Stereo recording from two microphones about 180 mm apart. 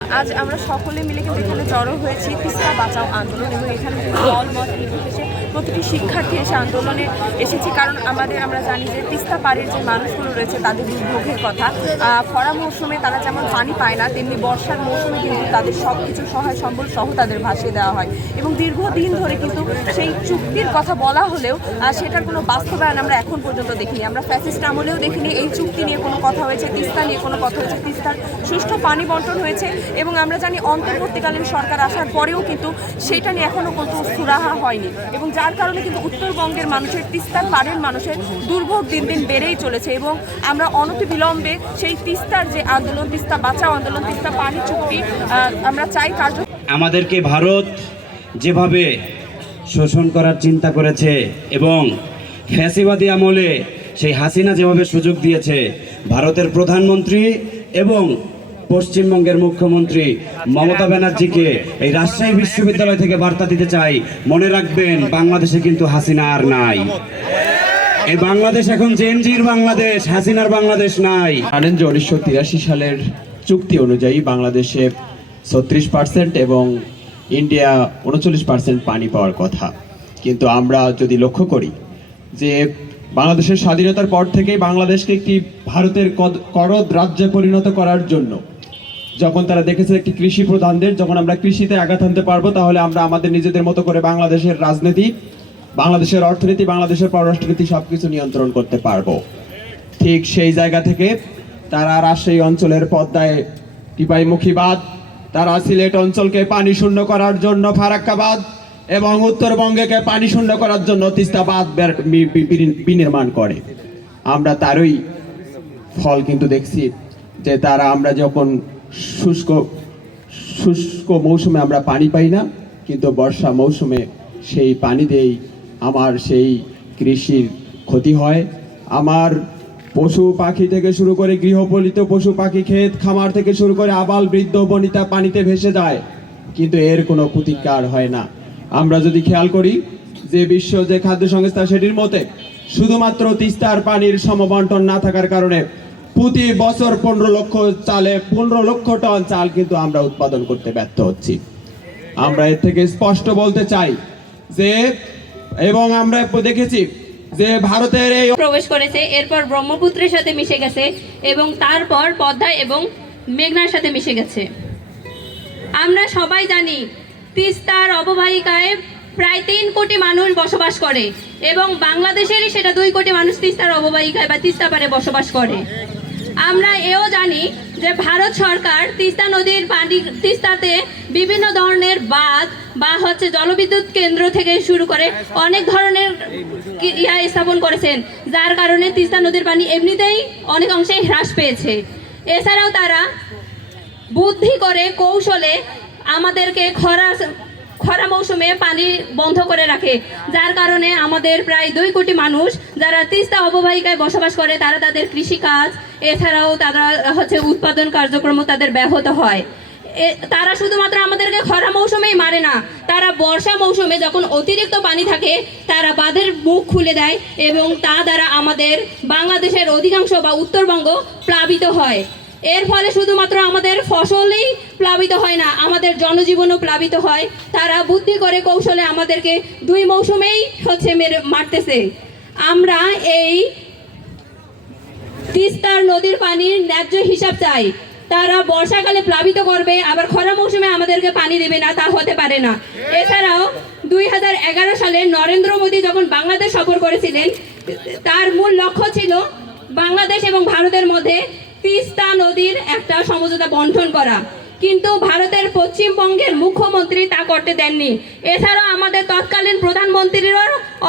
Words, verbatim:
আজ আমরা সকলে মিলে কিন্তু এখানে জড়ো হয়েছি তিস্তা বাঁচাও আন্দোলন এবং এখানে দল মত নির্বিশেষে প্রতিটি শিক্ষার্থী এসে আন্দোলনে এসেছি। কারণ আমাদের আমরা জানি যে তিস্তা পাড়ের যে মানুষগুলো রয়েছে তাদের দুর্ভোগের কথা। খরা মৌসুমে তারা যেমন পানি পায় না, তেমনি বর্ষার মৌসুমে কিন্তু তাদের সব কিছু সহায় সম্বল সহ তাদের ভাসিয়ে দেওয়া হয় এবং দীর্ঘদিন ধরে কিন্তু সেই চুক্তির কথা বলা হলেও সেটার কোনো বাস্তবায়ন আমরা এখন পর্যন্ত দেখিনি। আমরা ফ্যাসিস্ট আমলেও দেখিনি এই চুক্তি নিয়ে কোনো কথা হয়েছে, তিস্তা নিয়ে কোনো কথা হয়েছে, তিস্তার সুষ্ঠু পানি বন্টন হয়েছে এবং আমরা জানি অন্তর্বর্তীকালীন সরকার আসার পরেও কিন্তু সেটা নিয়ে এখনও কোনো সুরাহা হয়নি এবং যার কারণে কিন্তু উত্তরবঙ্গের মানুষের, তিস্তার পাড়ের মানুষের দুর্ভোগ দিন দিন বেড়েই চলেছে এবং আমরা অনতিবিলম্বে সেই তিস্তার যে আন্দোলন, তিস্তা বাঁচাও আন্দোলন, তিস্তা পানি চুক্তি আমরা চাই কার্য। আমাদেরকে ভারত যেভাবে শোষণ করার চিন্তা করেছে এবং ফ্যাসিবাদী আমলে সেই হাসিনা যেভাবে সুযোগ দিয়েছে, ভারতের প্রধানমন্ত্রী এবং পশ্চিমবঙ্গের মুখ্যমন্ত্রী মমতা ব্যানার্জিকে এই রাজশাহী বিশ্ববিদ্যালয় থেকে বার্তা দিতে চাই, মনে রাখবেন বাংলাদেশে কিন্তু হাসিনা আর নাই। এই বাংলাদেশ এখন জেনজির বাংলাদেশ, হাসিনার বাংলাদেশ নাই। জানেন যে উনিশশো তিরাশি সালের চুক্তি অনুযায়ী বাংলাদেশে ছত্রিশ পার্সেন্ট এবং ইন্ডিয়া উনচল্লিশ পার্সেন্ট পানি পাওয়ার কথা, কিন্তু আমরা যদি লক্ষ্য করি যে বাংলাদেশের স্বাধীনতার পর থেকেই বাংলাদেশকে একটি ভারতের করদ রাজ্যে পরিণত করার জন্য যখন তারা দেখেছে একটি কৃষি প্রধান দেশ, যখন আমরা কৃষিতে আঘাত আনতে পারবো তাহলে আমরা আমাদের নিজেদের মতো করে বাংলাদেশের রাজনীতি, বাংলাদেশের অর্থনীতি, বাংলাদেশের পররাষ্ট্রনীতি সব কিছু নিয়ন্ত্রণ করতে পারবো। ঠিক সেই জায়গা থেকে তারা রাজশাহী অঞ্চলের পদ্মায় টিপাইমুখী বাঁধ, তারা সিলেট অঞ্চলকে পানি শূন্য করার জন্য ফারাক্কা বাঁধ এবং উত্তরবঙ্গকে পানি শূন্য করার জন্য তিস্তা বাঁধ বিনির্মাণ করে। আমরা তারই ফল কিন্তু দেখছি যে তারা আমরা যখন শুষ্ক শুষ্ক মৌসুমে আমরা পানি পাই না, কিন্তু বর্ষা মৌসুমে সেই পানি দিয়েই আমার সেই কৃষির ক্ষতি হয়। আমার পশু পাখি থেকে শুরু করে গৃহপালিত পশু পাখি, ক্ষেত খামার থেকে শুরু করে আবাল বৃদ্ধ বনিতা পানিতে ভেসে যায়, কিন্তু এর কোনো প্রতিকার হয় না। আমরা যদি খেয়াল করি যে বিশ্ব যে খাদ্য সংস্থা সেটির মতে শুধুমাত্র তিস্তার পানির সমবন্টন না থাকার কারণে প্রতি বছর পনেরো লক্ষ চালে পনেরো লক্ষ টন চাল কিন্তু আমরা উৎপাদন করতে ব্যর্থ হচ্ছি। আমরা এর থেকে স্পষ্ট বলতে চাই যে, এবং আমরা দেখেছি যে ভারতের এই প্রবেশ করেছে, এরপর ব্রহ্মপুত্রের সাথে মিশে গেছে এবং তারপর পদ্মা এবং মেঘনার সাথে মিশে গেছে। আমরা সবাই জানি তিস্তার অববাহিকায় প্রায় তিন কোটি মানুষ বসবাস করে এবং বাংলাদেশেরই সেটা দুই কোটি মানুষ তিস্তার অববাহিকায় বা তিস্তা পাড়ে বসবাস করে। আমরা এও জানি যে ভারত সরকার তিস্তা নদীর পানি, তিস্তাতে বিভিন্ন ধরনের বাঁধ বা হচ্ছে জলবিদ্যুৎ কেন্দ্র থেকে শুরু করে অনেক ধরনের ইয়া স্থাপন করেছেন, যার কারণে তিস্তা নদীর পানি এমনিতেই অনেক অংশে হ্রাস পেয়েছে। এছাড়াও তারা বুদ্ধি করে কৌশলে আমাদেরকে খরা খরা মৌসুমে পানি বন্ধ করে রাখে, যার কারণে আমাদের প্রায় দুই কোটি মানুষ যারা তিস্তা অববাহিকায় বসবাস করে তারা তাদের কৃষিকাজ এছাড়াও তারা হচ্ছে উৎপাদন কার্যক্রম তাদের ব্যাহত হয়। তারা শুধুমাত্র আমাদেরকে খরা মৌসুমেই মারে না, তারা বর্ষা মৌসুমে যখন অতিরিক্ত পানি থাকে তারা বাঁধের মুখ খুলে দেয় এবং তা দ্বারা আমাদের বাংলাদেশের অধিকাংশ বা উত্তরবঙ্গ প্লাবিত হয়। এর ফলে শুধুমাত্র আমাদের ফসলই প্লাবিত হয় না, আমাদের জনজীবনও প্লাবিত হয়। তারা বুদ্ধি করে কৌশলে আমাদেরকে দুই মৌসুমেই হচ্ছে মেরে মারতেছে। আমরা এই তিস্তার নদীর পানির ন্যায্য হিসাব চাই। তারা বর্ষাকালে প্লাবিত করবে, আবার খরা মৌসুমে আমাদেরকে পানি দেবে না, তা হতে পারে না। এছাড়াও দুই হাজার এগারো সালে নরেন্দ্র মোদী যখন বাংলাদেশ সফর করেছিলেন, তার মূল লক্ষ্য ছিল বাংলাদেশ এবং ভারতের মধ্যে তিস্তা নদীর একটা সমঝোতা বন্টন করা, কিন্তু ভারতের পশ্চিমবঙ্গের মুখ্যমন্ত্রী তা করতে দেননি। এছাড়াও আমাদের তৎকালীন প্রধানমন্ত্রীরও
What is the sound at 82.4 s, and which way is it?
A man's voice, 50° left (ahead or behind).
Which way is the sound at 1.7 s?
10° left (ahead or behind).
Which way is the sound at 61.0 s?
55° left (ahead or behind).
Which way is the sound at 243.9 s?
60° left (ahead or behind).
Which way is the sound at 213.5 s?
45° left (ahead or behind).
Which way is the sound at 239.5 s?
60° left (ahead or behind).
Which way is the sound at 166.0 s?
55° left (ahead or behind).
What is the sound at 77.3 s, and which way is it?
A man's voice, 45° left (ahead or behind).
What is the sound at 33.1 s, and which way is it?
Speech, 15° left (ahead or behind).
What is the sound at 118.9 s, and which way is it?
A man's voice, 50° left (ahead or behind).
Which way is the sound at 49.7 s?
70° left (ahead or behind).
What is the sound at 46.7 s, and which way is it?
A man's voice, 55° left (ahead or behind).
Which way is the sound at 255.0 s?
55° left (ahead or behind).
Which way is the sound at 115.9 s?
50° left (ahead or behind).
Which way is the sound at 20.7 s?
15° left (ahead or behind).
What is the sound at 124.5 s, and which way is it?
A man's voice, 50° left (ahead or behind).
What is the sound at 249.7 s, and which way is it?
Speech, 55° left (ahead or behind).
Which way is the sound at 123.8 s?
35° left (ahead or behind).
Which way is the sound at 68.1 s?
60° left (ahead or behind).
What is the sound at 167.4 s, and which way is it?
A woman's voice, 55° left (ahead or behind).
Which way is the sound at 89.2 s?
50° left (ahead or behind).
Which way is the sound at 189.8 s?
50° left (ahead or behind).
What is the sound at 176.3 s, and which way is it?
A woman's voice, 55° left (ahead or behind).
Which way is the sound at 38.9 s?
15° left (ahead or behind).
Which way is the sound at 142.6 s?
50° left (ahead or behind).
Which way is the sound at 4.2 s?
5° left (ahead or behind).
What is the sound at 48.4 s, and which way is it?
A man's voice, 55° left (ahead or behind).